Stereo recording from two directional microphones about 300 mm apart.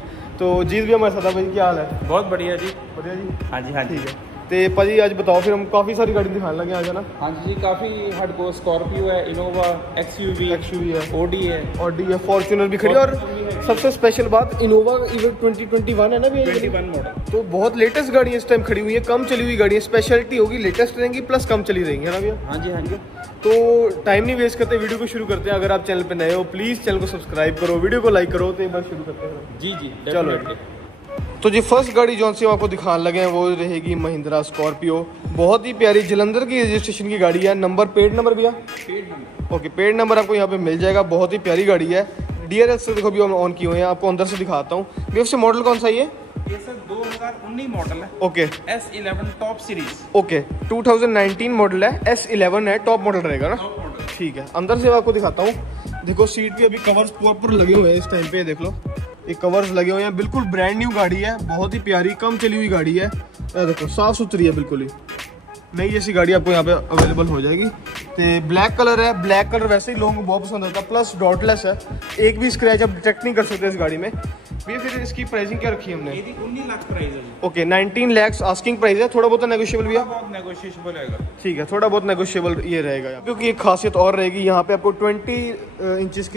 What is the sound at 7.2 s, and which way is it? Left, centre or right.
A man's voice, centre.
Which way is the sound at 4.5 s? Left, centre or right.
Centre.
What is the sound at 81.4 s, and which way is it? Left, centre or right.
A man's voice, centre.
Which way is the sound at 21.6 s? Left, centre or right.
Centre.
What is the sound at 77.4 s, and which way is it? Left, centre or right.
A man's voice, centre.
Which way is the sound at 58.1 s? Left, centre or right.
Centre.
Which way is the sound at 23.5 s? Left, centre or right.
Centre.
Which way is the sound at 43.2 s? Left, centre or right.
Centre.